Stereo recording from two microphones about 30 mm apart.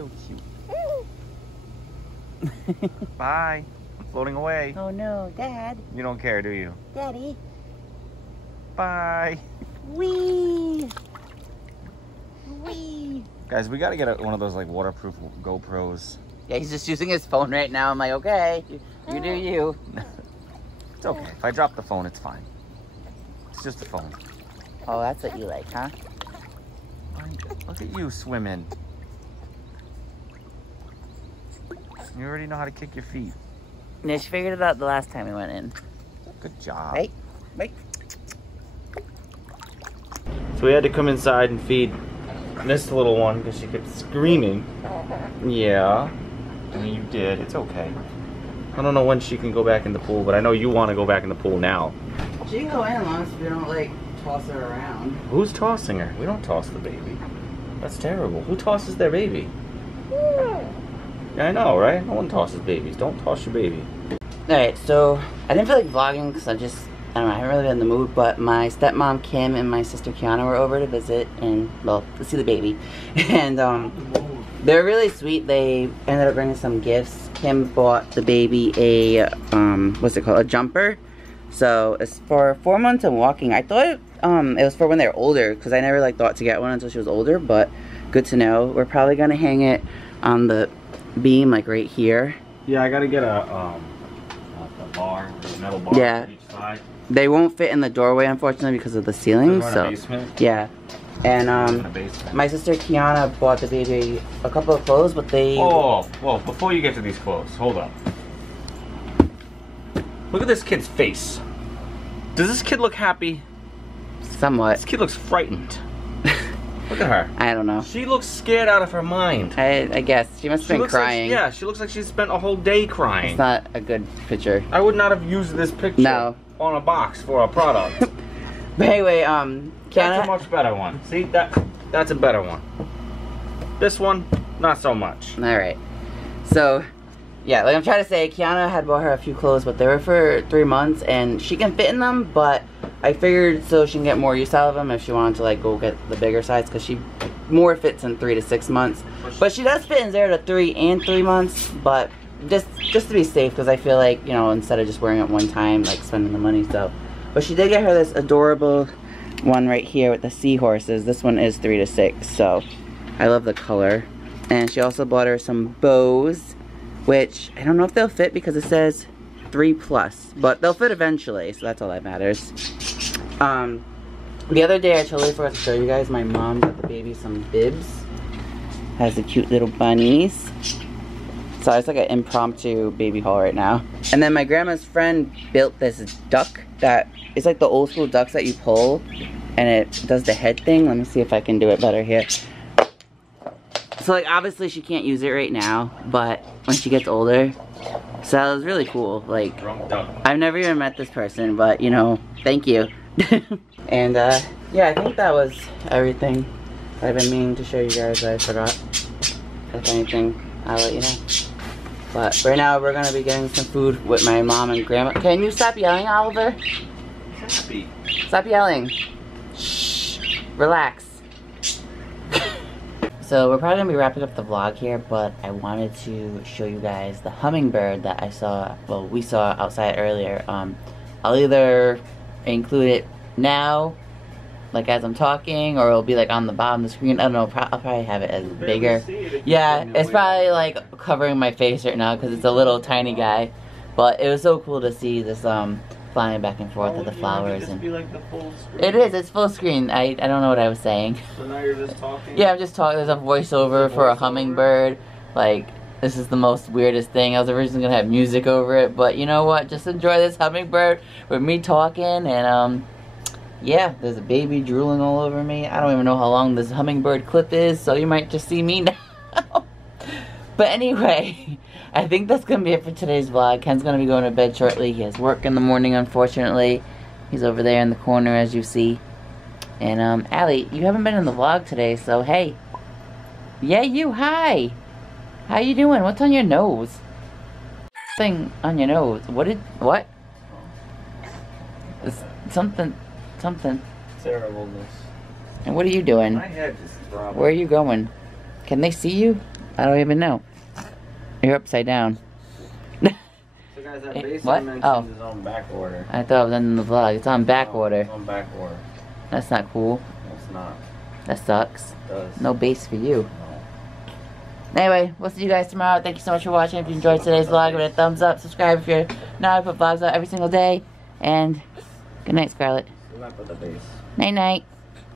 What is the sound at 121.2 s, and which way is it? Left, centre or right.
Speech, left.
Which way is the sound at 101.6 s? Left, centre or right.
Centre.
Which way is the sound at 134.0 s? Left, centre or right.
Left.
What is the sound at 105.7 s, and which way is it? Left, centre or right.
Speech, left.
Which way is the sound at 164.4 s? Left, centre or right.
Right.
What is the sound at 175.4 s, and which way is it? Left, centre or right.
Speech, centre.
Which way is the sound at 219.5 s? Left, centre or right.
Centre.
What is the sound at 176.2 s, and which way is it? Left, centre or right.
Speech, centre.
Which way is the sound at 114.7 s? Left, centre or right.
Left.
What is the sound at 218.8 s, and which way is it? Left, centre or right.
Speech, right.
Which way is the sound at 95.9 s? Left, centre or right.
Centre.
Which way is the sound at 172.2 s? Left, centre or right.
Centre.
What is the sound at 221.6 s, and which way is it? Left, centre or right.
Vehicle, right.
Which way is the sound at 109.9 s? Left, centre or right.
Centre.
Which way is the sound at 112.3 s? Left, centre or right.
Left.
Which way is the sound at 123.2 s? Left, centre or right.
Centre.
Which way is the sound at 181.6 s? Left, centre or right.
Centre.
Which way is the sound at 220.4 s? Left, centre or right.
Centre.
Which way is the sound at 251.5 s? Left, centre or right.
Centre.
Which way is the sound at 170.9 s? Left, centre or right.
Centre.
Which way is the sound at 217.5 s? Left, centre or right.
Right.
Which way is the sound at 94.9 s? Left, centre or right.
Right.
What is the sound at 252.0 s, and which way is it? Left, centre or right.
Speech, centre.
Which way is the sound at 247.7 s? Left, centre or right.
Right.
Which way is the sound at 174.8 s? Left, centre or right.
Centre.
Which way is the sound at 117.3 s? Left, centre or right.
Centre.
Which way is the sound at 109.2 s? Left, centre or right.
Centre.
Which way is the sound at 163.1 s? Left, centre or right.
Centre.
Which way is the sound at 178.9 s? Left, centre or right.
Centre.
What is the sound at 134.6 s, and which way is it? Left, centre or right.
Speech, left.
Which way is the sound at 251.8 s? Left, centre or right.
Right.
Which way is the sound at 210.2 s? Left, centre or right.
Centre.